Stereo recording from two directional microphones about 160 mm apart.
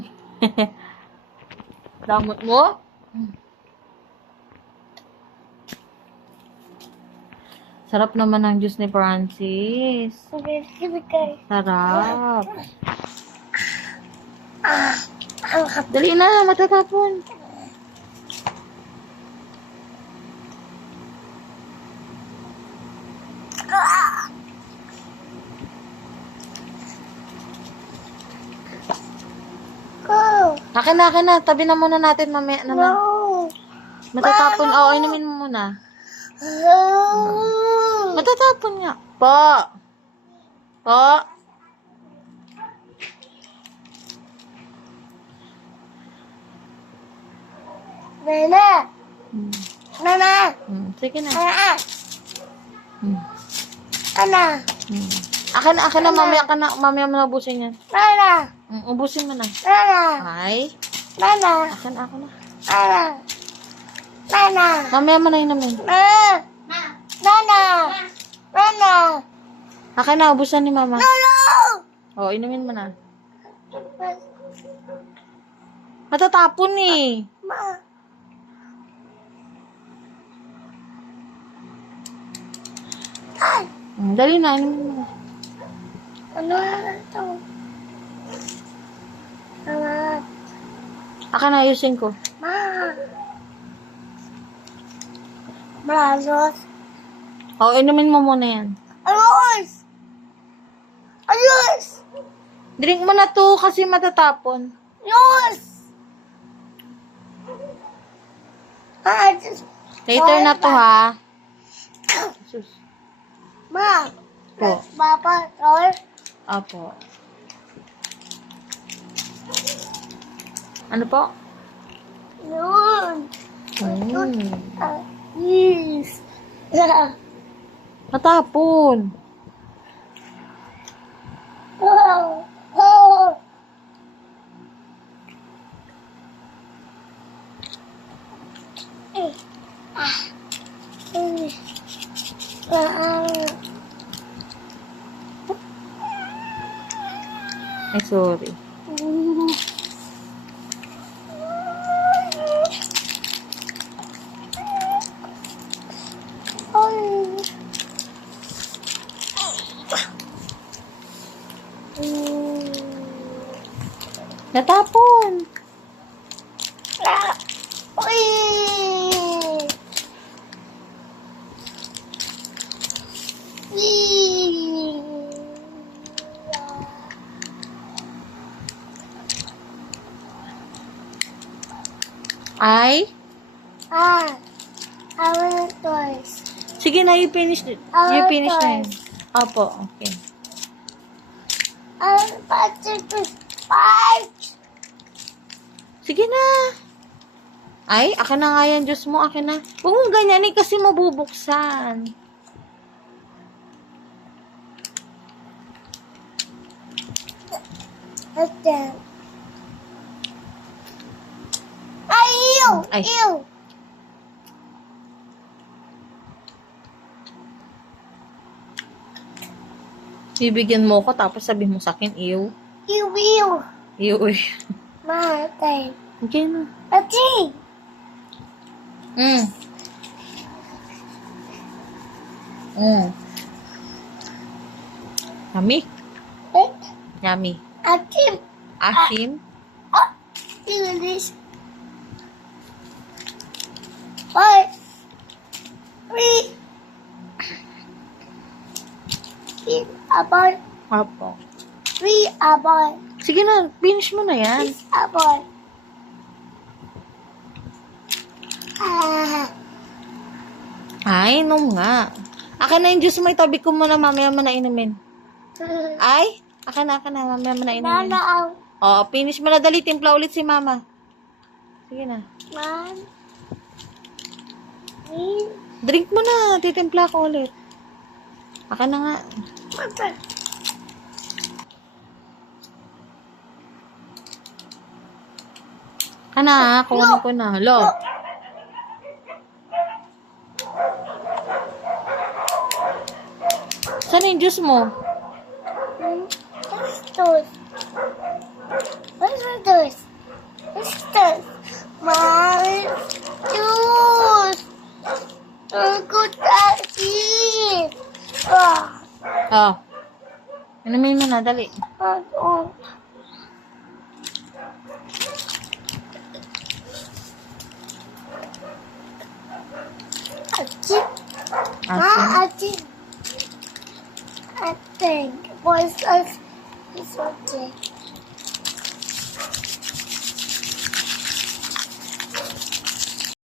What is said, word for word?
Rồi mực muối. Sarap naman ang juice ni Francis. Sarap. Dali na, matatapon. Akin na, akin na. Tabi na muna natin mamaya naman. Matatapon. Oo, inumin mo muna. Matatapon nga. Po. Po. Mama. Hmm. Mama. Hmm. Sige na. Mama. Hmm. Ana. Hmm. Akin na, akin na. Mamaya ka na. Mamaya mo na ubusin yan. Mama. Hmm. Ubusin mo na. Mama. Ay. Mama. Akin na, akin na. Mama. Mama. Mamaya mo na inumin. Mama. Mama. Mama. Akin na, ubusan ni Mama. Lolo. O, inumin mo na. Matatapon eh. Ma. Ay. Dali na, inumin mo na. Ano na ito? Mama. Akin na, ayusin ko. Ma. Brazos. O, inumin mo muna yan. Ayos! Ayos! Drink mo na to kasi matatapon. Ayos! Ah, just... Later na to, ha? Jesus. Ma! Po. Papa, sorry? Apo. Ano po? Yun. Hmm. Yes. Matapon. Oh. Oh. Eh. Ah. Eh. Ah. Ay, sorry. Natapon. Ah. Uy. Ay. Ah, I want toys. Sige na, you finish it. You finish na yun. Opo, okay. I want parts. Sige na. Ay, akin na nga yan, Diyos mo, akin na. Huwag mong ganyan eh, kasi mabubuksan. Okay. Ay, ew! Ay. Ew! Bibigyan mo ko, tapos sabihin mo sa akin, ew. Ew, ew. Ew, ew. Matay. Okay na. Ati! Mm. Mm. Yummy? Eh? Yummy. Asim. Asim? Ah. Look at this. What? Three. Three apple. Apple. Three apple. Sige na, finish mo na yan. Three apple. Ah. Ay, inom nga. Akin na yung juice mo, itabi ko muna, mamaya mo na inumin. Ay, akin na, akin na, mamaya mo na inumin. Nana, oh, finish mo na, dali, timpla ulit si mama. Sige na. One. Three. Drink mo na, titimpla ko ulit. Akin na nga. Mama. Kana, kunin ko na. Lo. Saan yung juice mo? What's this? What's this? What's this? My juice! Look at that eat! Oh. Inumin mo na, dali. Oh. Achi. Ah, achi. I think was us is okay.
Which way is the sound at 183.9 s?
15° right (ahead or behind).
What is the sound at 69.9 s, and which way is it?
Speech, 30° right (ahead or behind).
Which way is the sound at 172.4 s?
25° left (ahead or behind).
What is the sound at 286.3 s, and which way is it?
A child's voice, 30° right (ahead or behind).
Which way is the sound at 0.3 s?
40° right (ahead or behind).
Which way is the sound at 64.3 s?
10° right (ahead or behind).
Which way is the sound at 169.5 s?
30° left (ahead or behind).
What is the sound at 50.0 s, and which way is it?
A child's voice, 10° right (ahead or behind).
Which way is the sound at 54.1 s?
10° right (ahead or behind).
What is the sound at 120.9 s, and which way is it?
A child's voice, 25° right (ahead or behind).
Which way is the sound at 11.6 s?
35° right (ahead or behind).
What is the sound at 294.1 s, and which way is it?
Speech, 35° right (ahead or behind).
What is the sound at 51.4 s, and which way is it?
A child's voice, 10° right (ahead or behind).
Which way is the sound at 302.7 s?
15° right (ahead or behind).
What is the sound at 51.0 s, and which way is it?
Speech, 30° right (ahead or behind).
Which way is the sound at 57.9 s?
10° right (ahead or behind).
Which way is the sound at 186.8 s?
40° right (ahead or behind).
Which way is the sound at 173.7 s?
25° right (ahead or behind).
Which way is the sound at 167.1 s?
5° right (ahead or behind).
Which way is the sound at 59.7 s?
10° right (ahead or behind).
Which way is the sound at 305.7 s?
10° right (ahead or behind).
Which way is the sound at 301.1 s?
15° right (ahead or behind).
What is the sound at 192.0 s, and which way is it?
A child's voice, 25° right (ahead or behind).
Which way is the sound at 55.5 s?
25° right (ahead or behind).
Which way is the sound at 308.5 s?
5° right (ahead or behind).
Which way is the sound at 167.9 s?
20° right (ahead or behind).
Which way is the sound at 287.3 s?
30° right (ahead or behind).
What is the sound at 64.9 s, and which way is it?
A woman's voice, 30° right (ahead or behind).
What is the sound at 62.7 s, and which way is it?
A child's voice, 10° right (ahead or behind).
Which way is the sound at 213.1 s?
10° right (ahead or behind).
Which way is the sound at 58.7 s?
40° right (ahead or behind).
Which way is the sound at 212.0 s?
10° right (ahead or behind).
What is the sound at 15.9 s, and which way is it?
Speech, 20° right (ahead or behind).